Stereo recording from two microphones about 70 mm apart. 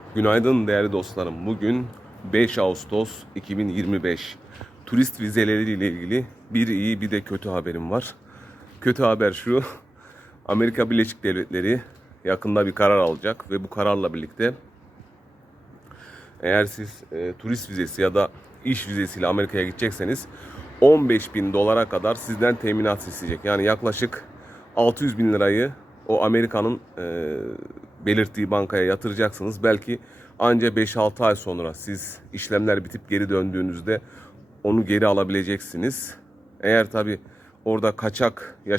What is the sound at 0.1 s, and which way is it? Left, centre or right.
Speech, centre.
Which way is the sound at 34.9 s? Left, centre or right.
Left.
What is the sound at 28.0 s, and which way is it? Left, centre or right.
Speech, centre.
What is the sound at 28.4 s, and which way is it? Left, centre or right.
Speech, left.